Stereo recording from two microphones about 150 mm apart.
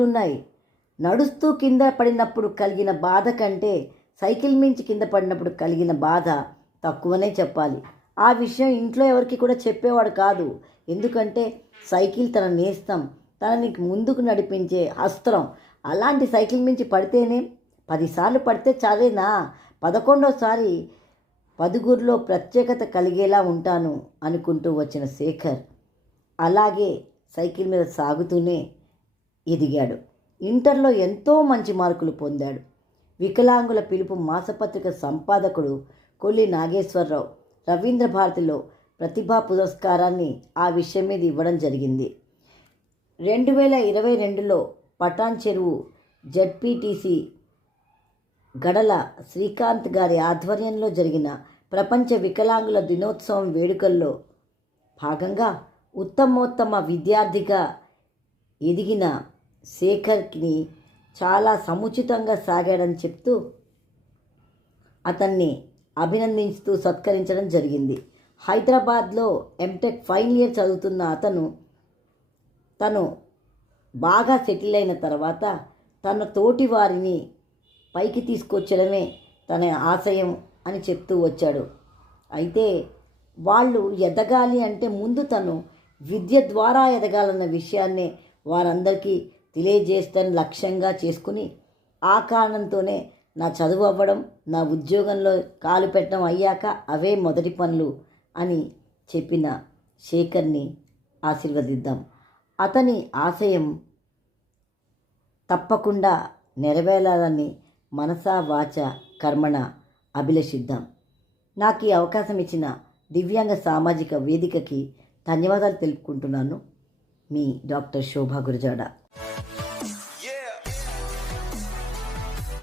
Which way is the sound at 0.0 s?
20° left (ahead or behind).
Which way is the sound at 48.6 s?
30° left (ahead or behind).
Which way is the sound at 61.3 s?
30° left (ahead or behind).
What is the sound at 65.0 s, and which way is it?
Speech, 30° left (ahead or behind).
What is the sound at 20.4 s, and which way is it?
Speech, 25° left (ahead or behind).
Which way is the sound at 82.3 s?
30° left (ahead or behind).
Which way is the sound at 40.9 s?
25° left (ahead or behind).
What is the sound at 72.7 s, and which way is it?
Speech, 30° left (ahead or behind).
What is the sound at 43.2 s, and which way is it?
Speech, 40° left (ahead or behind).